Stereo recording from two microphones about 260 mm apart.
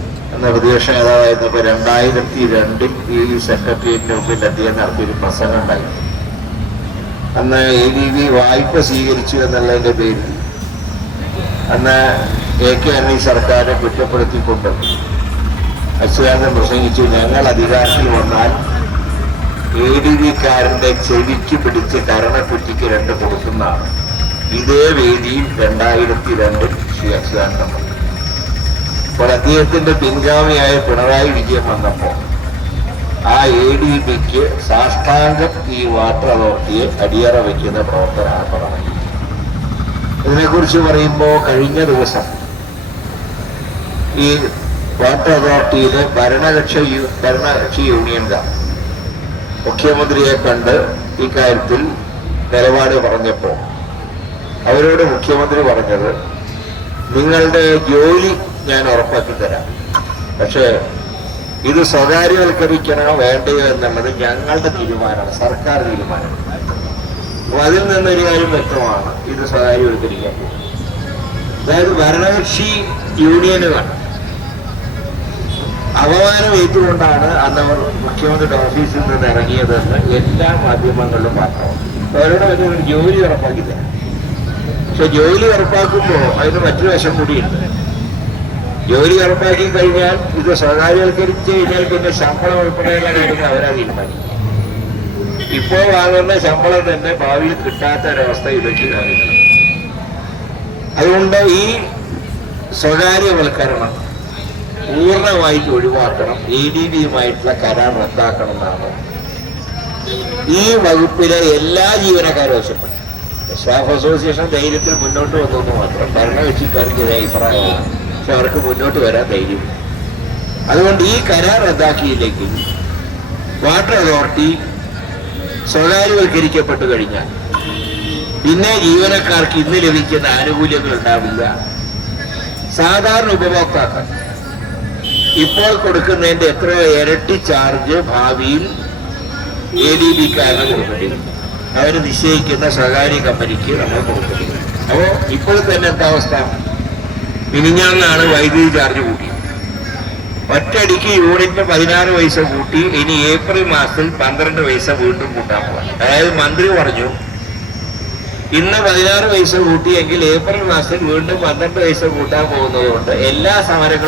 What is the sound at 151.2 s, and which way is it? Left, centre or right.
A man's voice, centre.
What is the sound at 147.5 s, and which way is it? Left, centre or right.
A man's voice, centre.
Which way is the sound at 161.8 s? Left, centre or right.
Right.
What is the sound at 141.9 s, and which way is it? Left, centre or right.
Speech, right.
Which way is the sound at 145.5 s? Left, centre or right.
Right.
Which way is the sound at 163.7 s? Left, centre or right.
Right.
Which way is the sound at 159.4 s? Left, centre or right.
Right.